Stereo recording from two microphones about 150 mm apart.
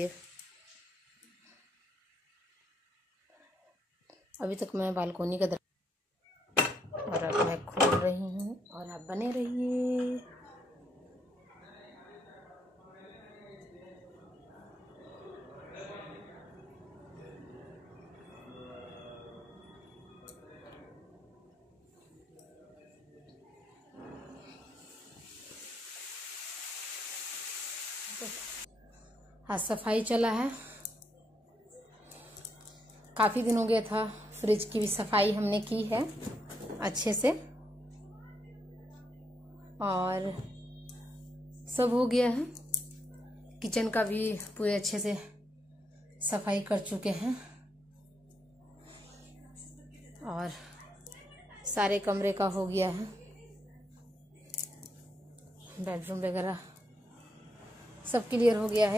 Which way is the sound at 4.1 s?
10° right (ahead or behind).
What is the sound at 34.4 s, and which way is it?
A woman's voice, 40° right (ahead or behind).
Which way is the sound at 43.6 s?
5° left (ahead or behind).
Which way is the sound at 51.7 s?
10° right (ahead or behind).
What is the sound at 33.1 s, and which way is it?
A woman's voice, 15° right (ahead or behind).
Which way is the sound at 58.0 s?
10° right (ahead or behind).